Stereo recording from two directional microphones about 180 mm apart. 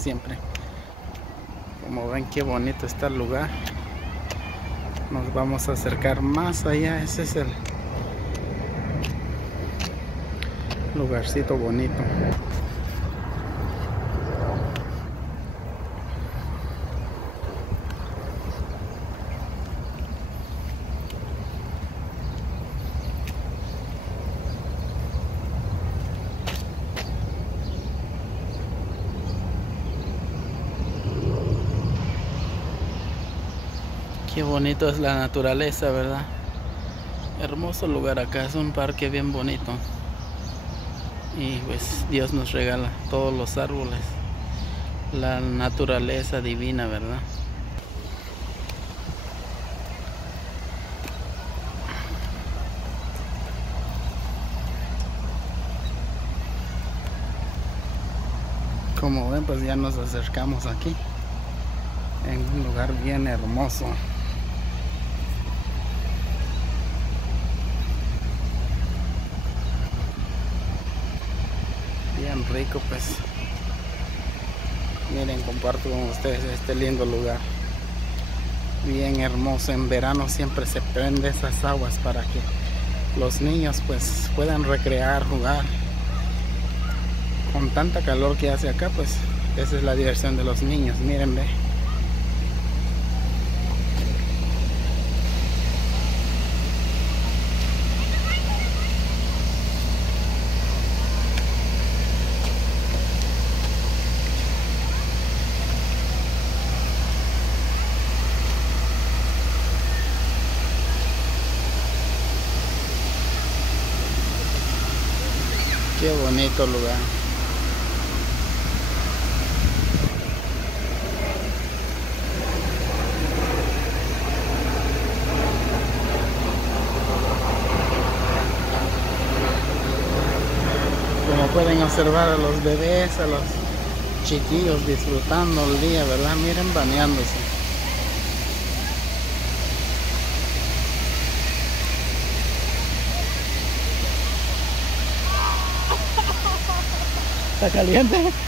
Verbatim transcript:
Siempre, como ven, qué bonito está el lugar. Nos vamos a acercar más allá. Ese es el lugarcito bonito. Qué bonito es la naturaleza, ¿verdad? Hermoso lugar acá, es un parque bien bonito. Y pues Dios nos regala todos los árboles, la naturaleza divina, ¿verdad? Como ven, pues ya nos acercamos aquí, en un lugar bien hermoso. Bien rico, pues. Miren, comparto con ustedes este lindo lugar. Bien hermoso. En verano siempre se prende esas aguas para que los niños pues puedan recrear, jugar. Con tanta calor que hace acá, pues esa es la diversión de los niños. Miren, ve. Qué bonito lugar. Como pueden observar a los bebés, a los chiquillos disfrutando el día, ¿verdad? Miren, bañándose. ¿Está caliente?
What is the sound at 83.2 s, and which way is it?
Speech, 5° left (ahead or behind).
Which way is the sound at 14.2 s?
20° left (ahead or behind).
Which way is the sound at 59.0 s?
5° right (ahead or behind).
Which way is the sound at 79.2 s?
Centre (ahead or behind).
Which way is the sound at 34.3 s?
5° right (ahead or behind).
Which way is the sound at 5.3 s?
Centre (ahead or behind).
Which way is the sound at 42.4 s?
Centre (ahead or behind).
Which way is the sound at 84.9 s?
5° right (ahead or behind).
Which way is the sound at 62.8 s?
Centre (ahead or behind).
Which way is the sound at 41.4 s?
Centre (ahead or behind).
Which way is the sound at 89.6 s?
Centre (ahead or behind).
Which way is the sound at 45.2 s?
Centre (ahead or behind).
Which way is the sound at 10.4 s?
Centre (ahead or behind).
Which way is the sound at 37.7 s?
Centre (ahead or behind).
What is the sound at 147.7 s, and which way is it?
Speech, 20° right (ahead or behind).